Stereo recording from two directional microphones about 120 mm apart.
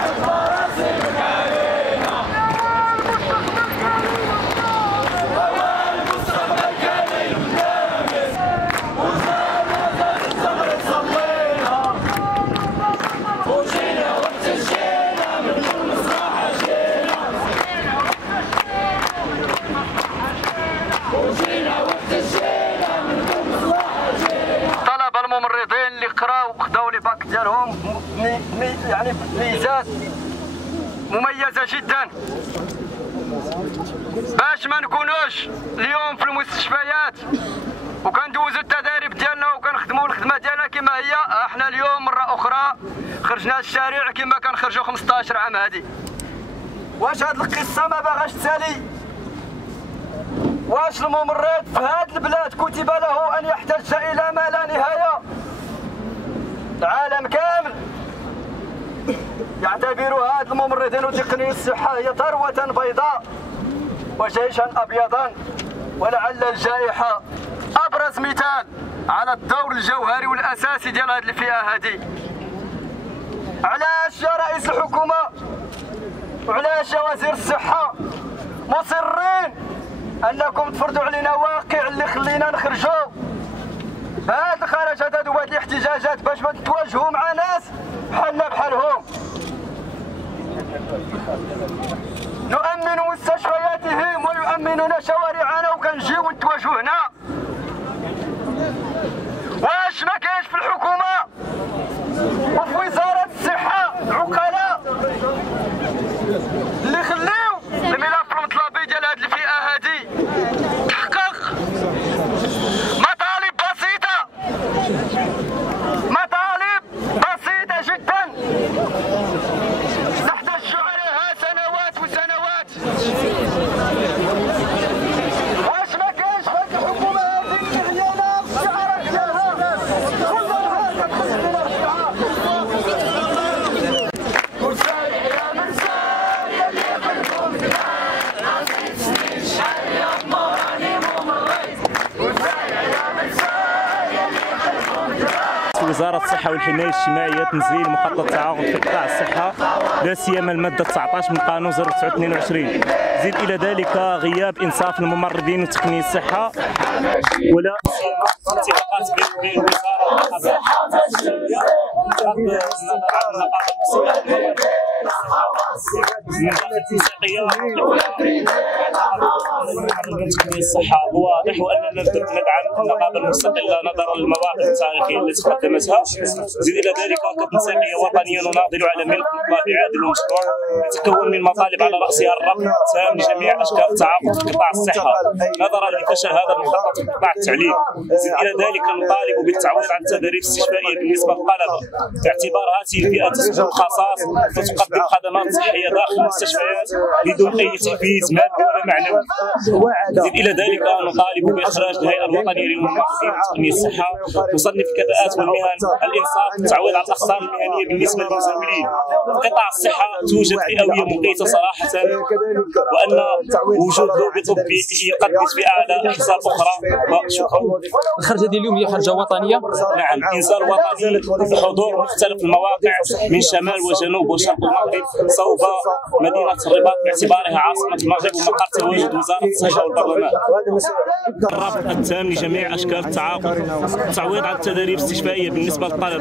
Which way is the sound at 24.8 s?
Centre (ahead or behind).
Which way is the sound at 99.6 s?
5° right (ahead or behind).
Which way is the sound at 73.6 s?
Centre (ahead or behind).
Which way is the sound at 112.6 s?
5° left (ahead or behind).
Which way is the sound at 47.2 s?
5° left (ahead or behind).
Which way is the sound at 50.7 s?
5° left (ahead or behind).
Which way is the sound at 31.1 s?
Centre (ahead or behind).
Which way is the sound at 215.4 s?
Centre (ahead or behind).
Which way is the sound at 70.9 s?
5° right (ahead or behind).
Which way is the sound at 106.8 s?
5° right (ahead or behind).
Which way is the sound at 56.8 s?
5° left (ahead or behind).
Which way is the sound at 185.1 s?
20° right (ahead or behind).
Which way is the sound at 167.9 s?
30° right (ahead or behind).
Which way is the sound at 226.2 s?
5° right (ahead or behind).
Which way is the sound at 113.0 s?
10° right (ahead or behind).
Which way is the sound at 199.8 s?
20° right (ahead or behind).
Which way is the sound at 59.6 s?
10° left (ahead or behind).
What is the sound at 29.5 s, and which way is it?
Speech, centre (ahead or behind).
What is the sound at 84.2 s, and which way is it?
A man's voice, 5° right (ahead or behind).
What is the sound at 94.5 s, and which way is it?
A man's voice, 5° right (ahead or behind).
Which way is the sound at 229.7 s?
20° right (ahead or behind).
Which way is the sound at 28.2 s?
Centre (ahead or behind).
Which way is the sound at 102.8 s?
5° right (ahead or behind).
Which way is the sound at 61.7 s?
5° left (ahead or behind).